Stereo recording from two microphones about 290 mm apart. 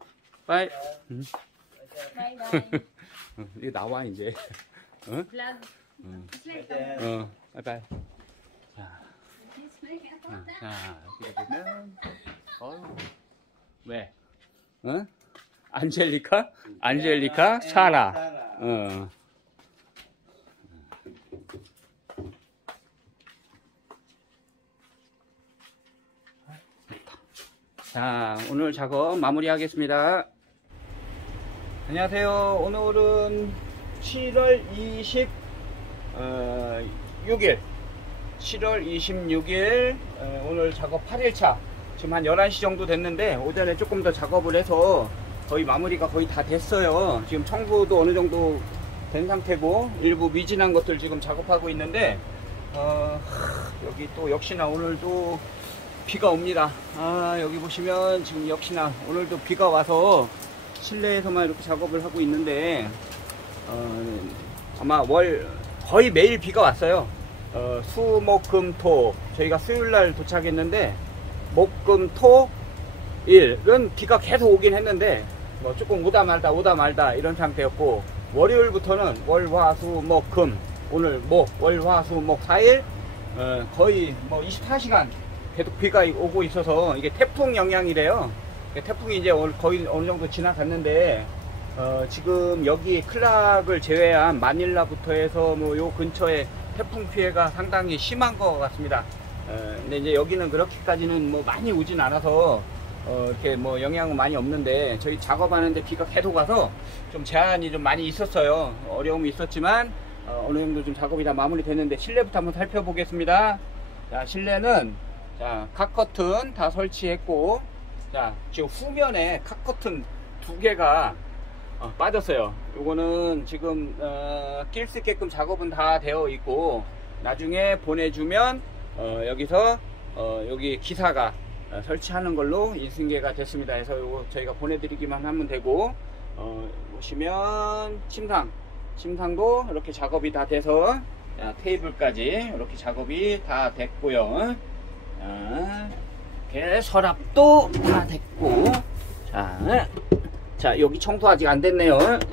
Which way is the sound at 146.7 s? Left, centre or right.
Centre.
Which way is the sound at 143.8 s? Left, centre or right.
Centre.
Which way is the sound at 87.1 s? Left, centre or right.
Centre.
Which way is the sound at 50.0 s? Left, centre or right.
Right.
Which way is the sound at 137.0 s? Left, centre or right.
Centre.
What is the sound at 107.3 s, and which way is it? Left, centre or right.
Speech, centre.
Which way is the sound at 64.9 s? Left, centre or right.
Centre.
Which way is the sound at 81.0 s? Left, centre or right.
Centre.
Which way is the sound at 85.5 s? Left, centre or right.
Centre.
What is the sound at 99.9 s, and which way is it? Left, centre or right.
Speech, centre.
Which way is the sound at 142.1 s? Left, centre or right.
Centre.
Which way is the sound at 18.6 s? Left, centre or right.
Centre.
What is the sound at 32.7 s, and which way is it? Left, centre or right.
Music, centre.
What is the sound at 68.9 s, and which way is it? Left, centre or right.
Speech, centre.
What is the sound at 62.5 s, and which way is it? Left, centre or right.
Speech, centre.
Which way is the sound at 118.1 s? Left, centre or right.
Centre.